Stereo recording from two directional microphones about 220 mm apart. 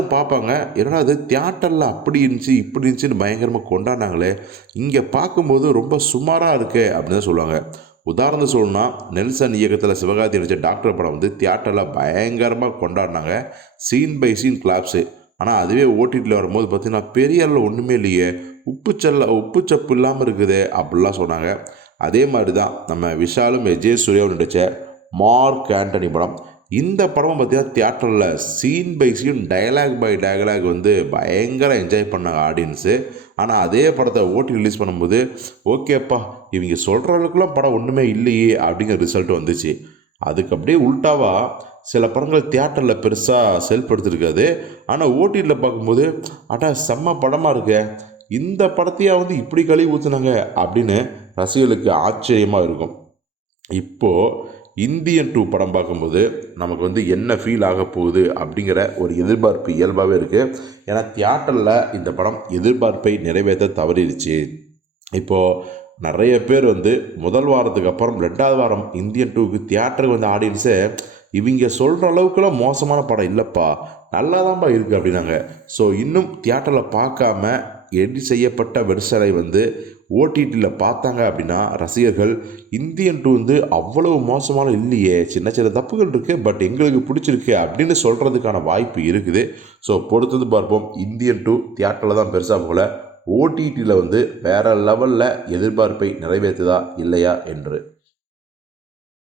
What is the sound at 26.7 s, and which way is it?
A man's voice, 40° right (ahead or behind).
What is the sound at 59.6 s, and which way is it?
Speech, 15° right (ahead or behind).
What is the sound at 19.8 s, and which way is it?
Speech, 45° right (ahead or behind).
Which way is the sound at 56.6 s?
20° right (ahead or behind).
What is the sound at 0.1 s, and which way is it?
Speech, 45° right (ahead or behind).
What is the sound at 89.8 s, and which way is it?
A man's voice, 25° right (ahead or behind).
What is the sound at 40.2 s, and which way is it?
A man's voice, 35° right (ahead or behind).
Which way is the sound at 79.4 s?
40° right (ahead or behind).